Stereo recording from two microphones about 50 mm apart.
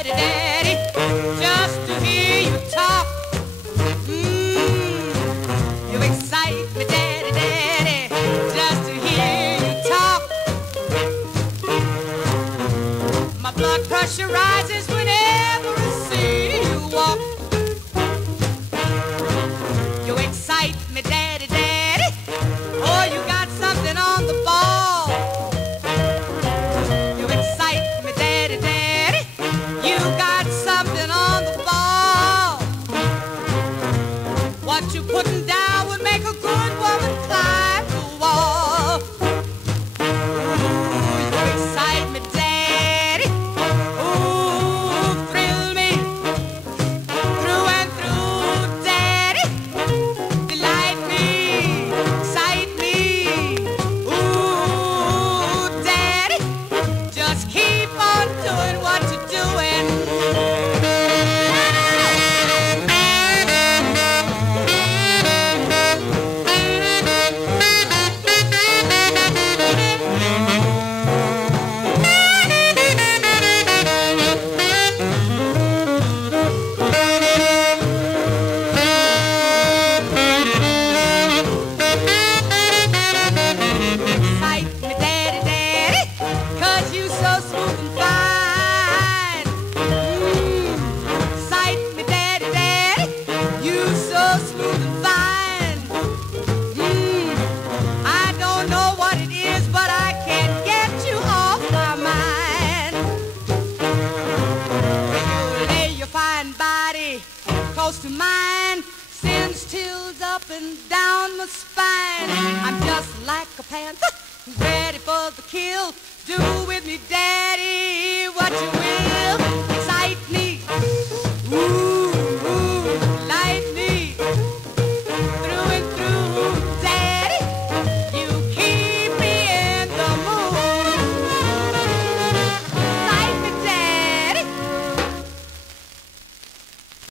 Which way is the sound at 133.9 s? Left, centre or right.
Right.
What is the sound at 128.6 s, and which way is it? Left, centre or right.
Music, centre.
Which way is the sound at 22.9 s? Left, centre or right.
Centre.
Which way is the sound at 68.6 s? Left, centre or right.
Centre.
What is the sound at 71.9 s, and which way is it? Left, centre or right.
Saxophone, centre.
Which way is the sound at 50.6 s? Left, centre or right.
Centre.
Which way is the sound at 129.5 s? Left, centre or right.
Centre.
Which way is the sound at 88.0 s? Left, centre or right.
Centre.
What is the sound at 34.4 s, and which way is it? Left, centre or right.
Music, centre.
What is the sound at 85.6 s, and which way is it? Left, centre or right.
Music, centre.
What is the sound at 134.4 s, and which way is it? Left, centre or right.
Insect, centre.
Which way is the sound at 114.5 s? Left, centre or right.
Centre.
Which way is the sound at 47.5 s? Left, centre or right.
Centre.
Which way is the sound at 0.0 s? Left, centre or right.
Centre.